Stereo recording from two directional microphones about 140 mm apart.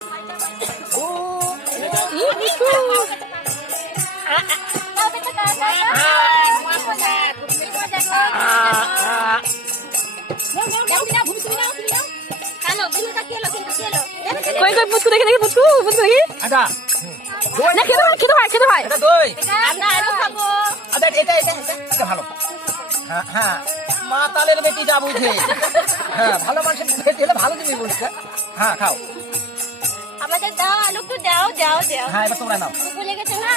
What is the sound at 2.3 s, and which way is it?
Speech, 50° left (ahead or behind).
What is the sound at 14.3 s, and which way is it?
A woman's voice, 5° left (ahead or behind).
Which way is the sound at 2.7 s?
35° left (ahead or behind).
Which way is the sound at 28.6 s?
15° left (ahead or behind).